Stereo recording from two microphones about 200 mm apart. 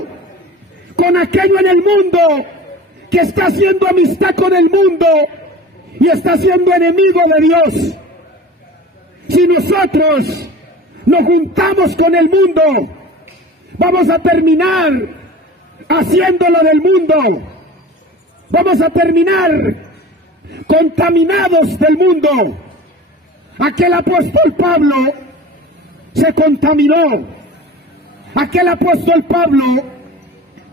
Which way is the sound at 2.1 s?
Centre (ahead or behind).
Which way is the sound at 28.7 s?
50° right (ahead or behind).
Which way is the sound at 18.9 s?
55° right (ahead or behind).